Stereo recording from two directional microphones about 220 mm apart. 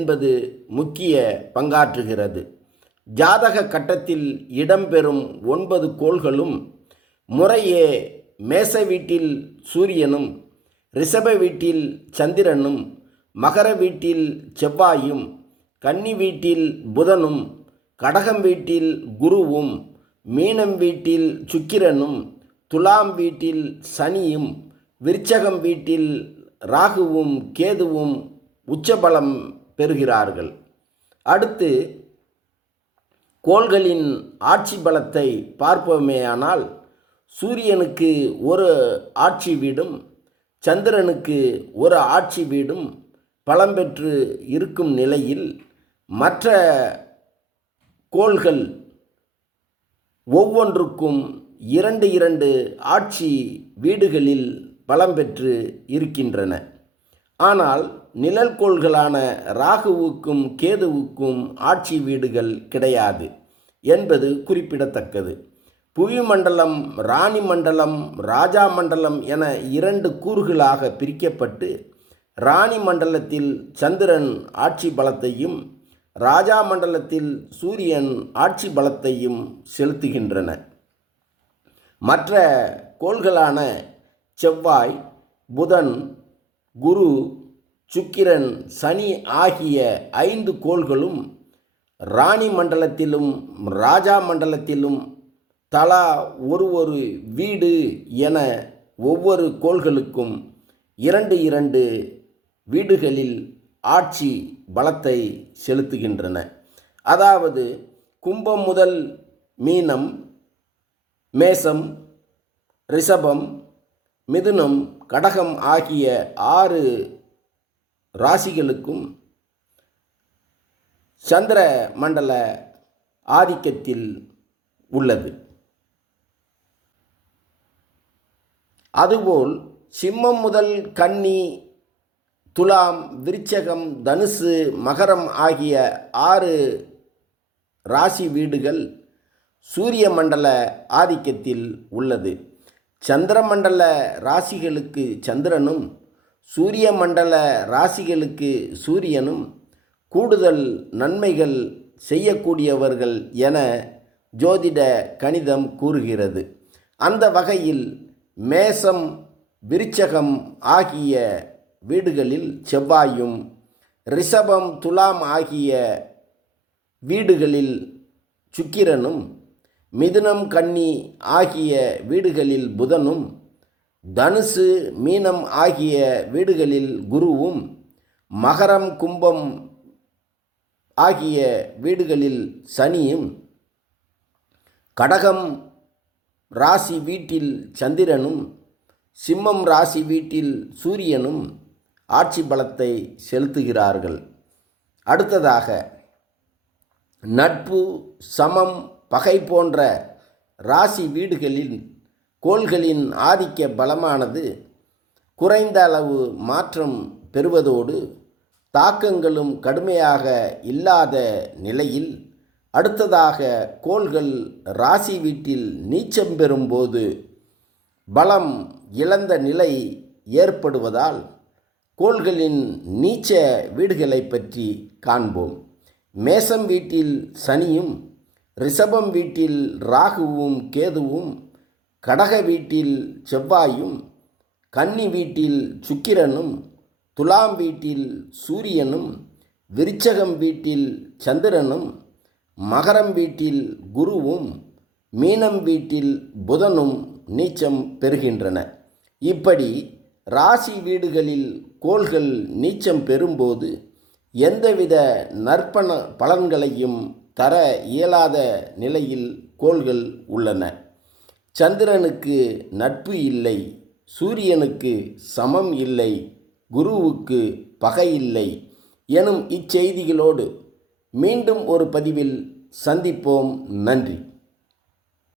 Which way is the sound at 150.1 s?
10° right (ahead or behind).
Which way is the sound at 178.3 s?
10° right (ahead or behind).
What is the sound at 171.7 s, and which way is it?
Speech, 10° right (ahead or behind).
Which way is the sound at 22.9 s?
10° right (ahead or behind).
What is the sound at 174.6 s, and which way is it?
Speech, 10° right (ahead or behind).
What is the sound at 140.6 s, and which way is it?
Speech, 10° right (ahead or behind).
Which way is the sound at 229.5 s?
15° right (ahead or behind).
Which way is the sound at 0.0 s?
5° right (ahead or behind).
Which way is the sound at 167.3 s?
10° right (ahead or behind).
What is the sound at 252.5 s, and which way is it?
A man's voice, 20° right (ahead or behind).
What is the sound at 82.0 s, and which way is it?
Speech, 15° right (ahead or behind).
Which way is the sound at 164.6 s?
10° right (ahead or behind).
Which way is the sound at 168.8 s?
10° right (ahead or behind).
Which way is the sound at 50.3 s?
10° right (ahead or behind).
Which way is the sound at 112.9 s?
15° right (ahead or behind).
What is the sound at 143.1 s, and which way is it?
Speech, 10° right (ahead or behind).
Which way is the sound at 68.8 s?
10° right (ahead or behind).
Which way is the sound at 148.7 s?
10° left (ahead or behind).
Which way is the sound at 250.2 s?
20° right (ahead or behind).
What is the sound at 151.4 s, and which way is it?
Speech, 5° left (ahead or behind).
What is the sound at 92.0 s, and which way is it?
A man's voice, 15° right (ahead or behind).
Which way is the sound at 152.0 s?
10° right (ahead or behind).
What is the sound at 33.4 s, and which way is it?
Speech, 10° right (ahead or behind).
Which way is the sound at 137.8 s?
10° right (ahead or behind).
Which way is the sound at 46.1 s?
10° right (ahead or behind).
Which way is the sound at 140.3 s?
5° left (ahead or behind).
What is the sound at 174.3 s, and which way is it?
A man's voice, 5° left (ahead or behind).